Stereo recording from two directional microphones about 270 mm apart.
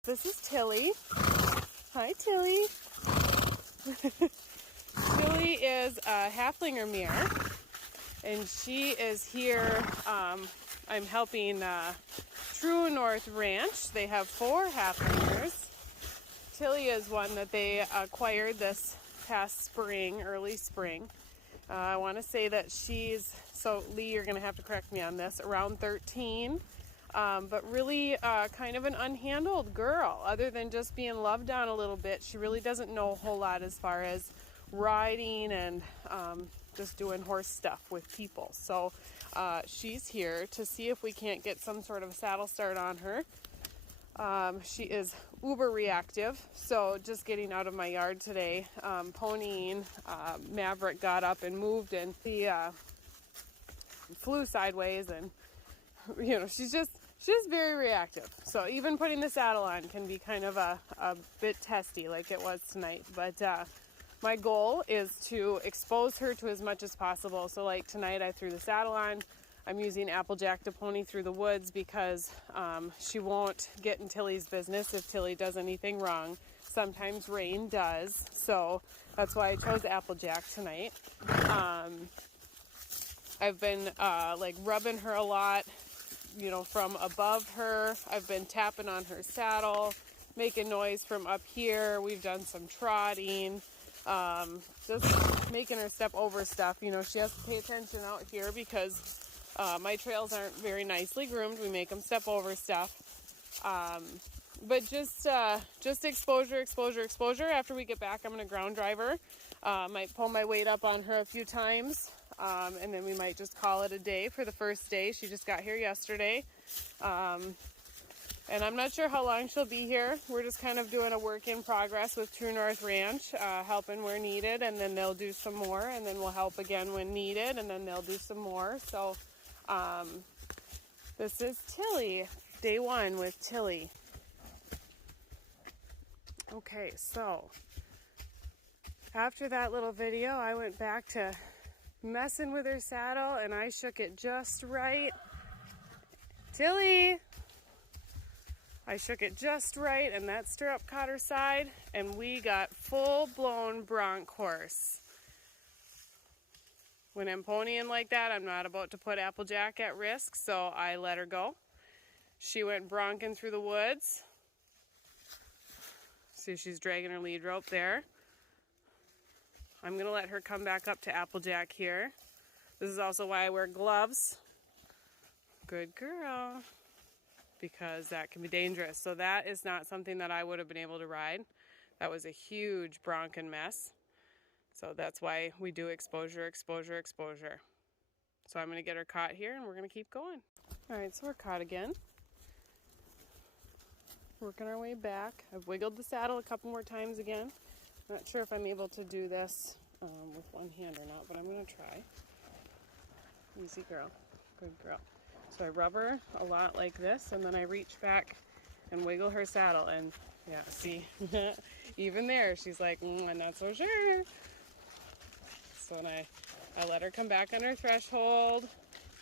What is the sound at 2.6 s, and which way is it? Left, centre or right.
Horse, left.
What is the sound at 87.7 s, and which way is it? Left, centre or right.
Speech, centre.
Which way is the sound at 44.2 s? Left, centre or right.
Centre.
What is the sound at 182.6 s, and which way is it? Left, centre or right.
Speech, centre.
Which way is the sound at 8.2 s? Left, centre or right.
Centre.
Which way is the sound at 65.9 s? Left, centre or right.
Centre.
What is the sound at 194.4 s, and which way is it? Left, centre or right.
Speech, centre.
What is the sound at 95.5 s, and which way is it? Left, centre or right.
Speech, centre.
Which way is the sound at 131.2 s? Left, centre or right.
Centre.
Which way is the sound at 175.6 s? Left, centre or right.
Centre.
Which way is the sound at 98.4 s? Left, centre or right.
Centre.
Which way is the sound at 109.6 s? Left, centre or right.
Centre.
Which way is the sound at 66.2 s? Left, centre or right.
Centre.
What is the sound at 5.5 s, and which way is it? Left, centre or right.
Speech, centre.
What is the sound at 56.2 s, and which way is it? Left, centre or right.
Speech, centre.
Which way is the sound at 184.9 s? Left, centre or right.
Centre.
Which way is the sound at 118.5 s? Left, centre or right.
Centre.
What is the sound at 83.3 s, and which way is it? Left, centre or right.
Speech, centre.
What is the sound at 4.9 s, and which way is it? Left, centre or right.
Horse, centre.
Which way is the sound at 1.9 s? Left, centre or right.
Centre.